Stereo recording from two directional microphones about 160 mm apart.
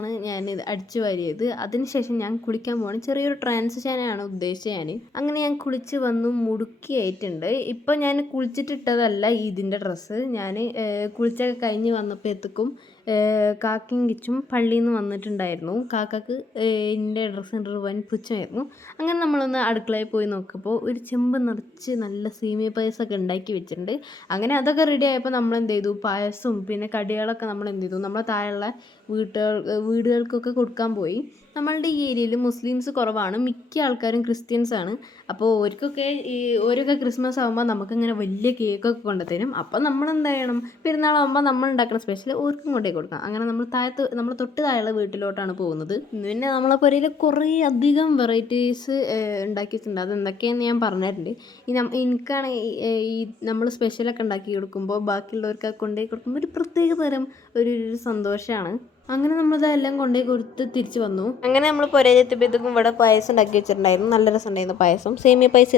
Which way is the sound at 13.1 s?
20° left (ahead or behind).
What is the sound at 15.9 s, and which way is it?
A woman's voice, 45° left (ahead or behind).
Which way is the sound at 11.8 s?
35° left (ahead or behind).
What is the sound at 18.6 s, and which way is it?
Speech, 15° left (ahead or behind).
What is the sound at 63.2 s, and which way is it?
A woman's voice, 50° left (ahead or behind).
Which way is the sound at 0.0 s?
20° left (ahead or behind).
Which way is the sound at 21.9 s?
25° left (ahead or behind).